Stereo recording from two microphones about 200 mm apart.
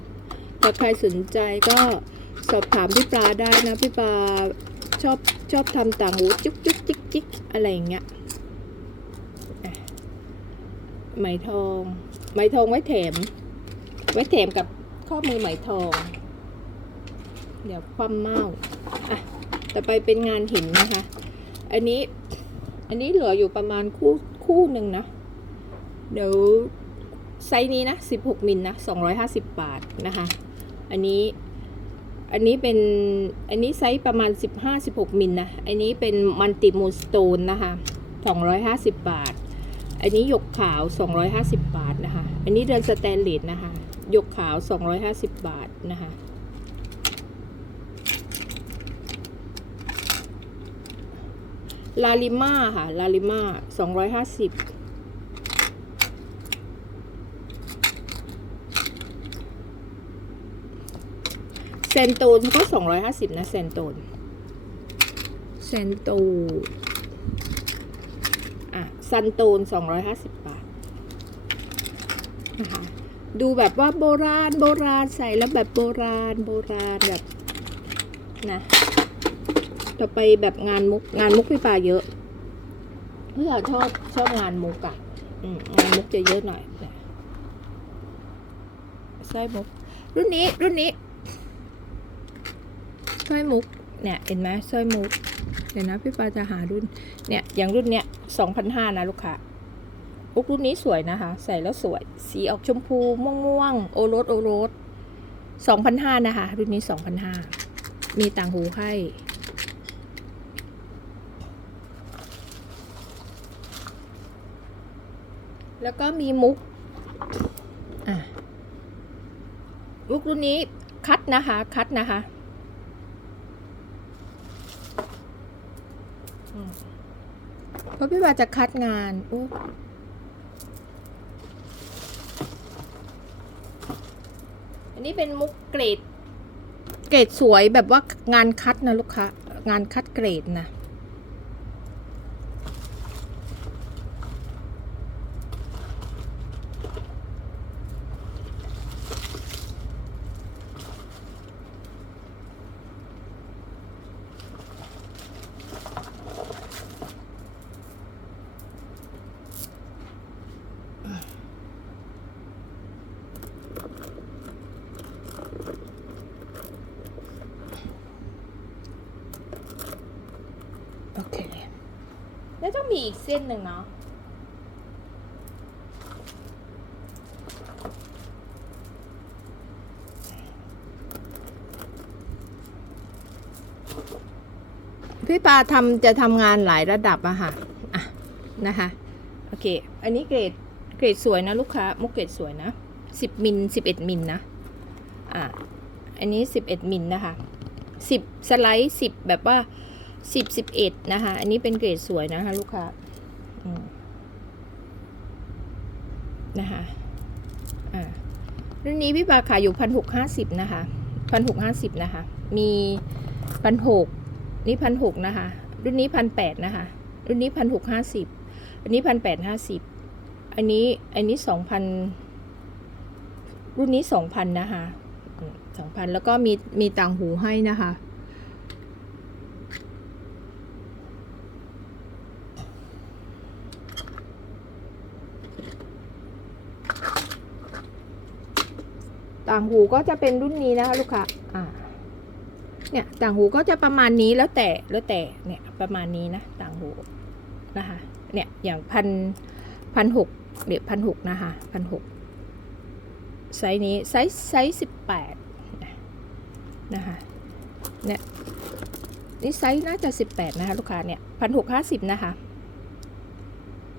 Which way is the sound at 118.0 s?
65° right (ahead or behind).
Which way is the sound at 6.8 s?
40° right (ahead or behind).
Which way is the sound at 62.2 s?
35° right (ahead or behind).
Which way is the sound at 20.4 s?
15° right (ahead or behind).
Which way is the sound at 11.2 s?
35° right (ahead or behind).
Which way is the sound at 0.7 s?
40° right (ahead or behind).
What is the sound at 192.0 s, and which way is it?
A woman's voice, 35° right (ahead or behind).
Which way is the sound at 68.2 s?
20° right (ahead or behind).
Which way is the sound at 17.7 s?
35° right (ahead or behind).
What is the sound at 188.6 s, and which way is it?
A woman's voice, 55° right (ahead or behind).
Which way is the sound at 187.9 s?
60° right (ahead or behind).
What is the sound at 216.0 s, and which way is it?
A woman's voice, 40° right (ahead or behind).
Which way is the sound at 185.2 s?
55° right (ahead or behind).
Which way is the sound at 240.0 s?
45° right (ahead or behind).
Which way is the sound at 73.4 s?
40° right (ahead or behind).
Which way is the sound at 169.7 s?
35° right (ahead or behind).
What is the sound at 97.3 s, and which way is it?
A woman's voice, 40° right (ahead or behind).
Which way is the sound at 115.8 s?
35° right (ahead or behind).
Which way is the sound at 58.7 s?
20° right (ahead or behind).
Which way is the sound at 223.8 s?
40° right (ahead or behind).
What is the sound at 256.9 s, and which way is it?
A woman's voice, 40° right (ahead or behind).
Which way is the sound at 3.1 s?
40° right (ahead or behind).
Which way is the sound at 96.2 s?
55° right (ahead or behind).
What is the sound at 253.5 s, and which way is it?
A woman's voice, 40° right (ahead or behind).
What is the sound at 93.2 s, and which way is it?
Speech, 50° right (ahead or behind).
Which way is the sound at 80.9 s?
40° right (ahead or behind).